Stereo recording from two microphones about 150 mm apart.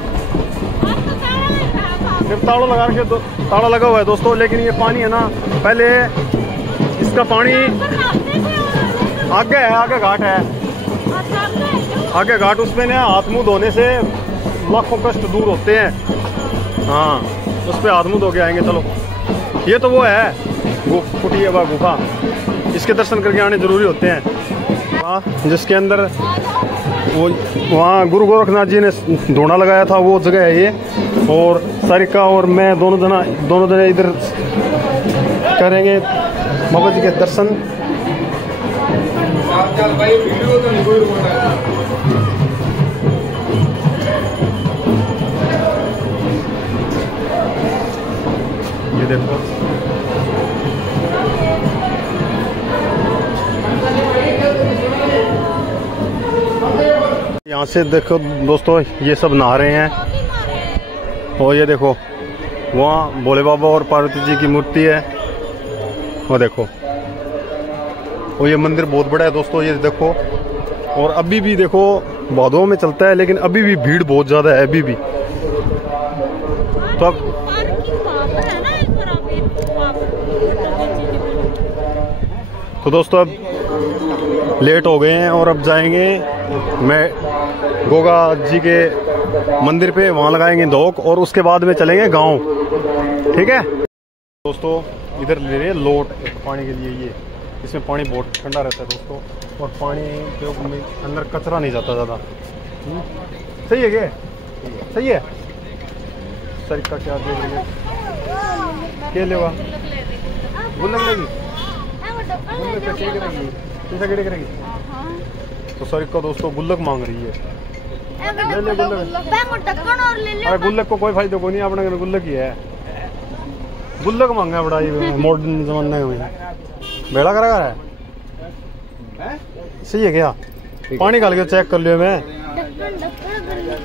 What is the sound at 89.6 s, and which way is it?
A man's voice, 40° right (ahead or behind).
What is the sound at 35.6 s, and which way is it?
Speech, 35° right (ahead or behind).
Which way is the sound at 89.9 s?
30° right (ahead or behind).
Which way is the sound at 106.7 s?
Centre (ahead or behind).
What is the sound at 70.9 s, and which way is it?
A man's voice, 30° right (ahead or behind).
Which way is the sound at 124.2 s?
5° left (ahead or behind).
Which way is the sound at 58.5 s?
15° right (ahead or behind).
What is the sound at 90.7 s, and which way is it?
Speech, 40° right (ahead or behind).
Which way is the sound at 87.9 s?
5° left (ahead or behind).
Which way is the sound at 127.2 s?
20° right (ahead or behind).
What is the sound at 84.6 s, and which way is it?
Speech, 30° right (ahead or behind).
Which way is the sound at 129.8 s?
30° right (ahead or behind).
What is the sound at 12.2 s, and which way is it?
Speech, 5° right (ahead or behind).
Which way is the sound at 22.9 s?
Centre (ahead or behind).